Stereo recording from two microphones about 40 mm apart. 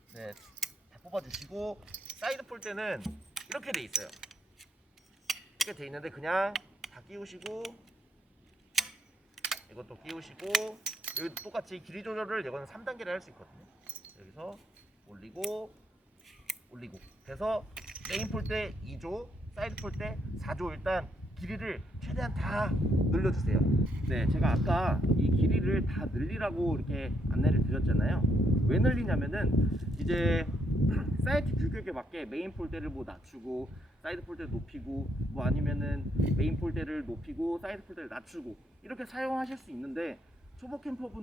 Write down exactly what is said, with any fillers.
네, 다 뽑아주시고 사이드 볼 때는 이렇게 돼 있어요. 이렇게 돼 있는데 그냥 다 끼우시고 이것도 끼우시고 여기 똑같이 길이 조절을 이거는 삼 단계를 할 수 있거든요. 여기서 올리고 올리고 그래서 메인 폴 때 이 조, 사이드 폴 때 사 조 일단 길이를 최대한 다 늘려주세요. 네, 제가 아까 이 길이를 다 늘리라고 이렇게 안내를 드렸잖아요. 왜 늘리냐면은 이제 사이트 규격에 맞게 메인 폴대를 뭐 낮추고 사이드 폴대를 높이고 뭐 아니면은 메인 폴대를 높이고 사이드 폴대를 낮추고 이렇게 사용하실 수 있는데 초보 캠퍼분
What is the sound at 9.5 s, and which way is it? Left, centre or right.
Speech, centre.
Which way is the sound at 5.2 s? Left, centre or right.
Centre.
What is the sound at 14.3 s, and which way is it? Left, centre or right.
Speech, centre.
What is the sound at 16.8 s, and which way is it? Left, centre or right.
Speech, centre.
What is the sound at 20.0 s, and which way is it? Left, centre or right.
Speech, centre.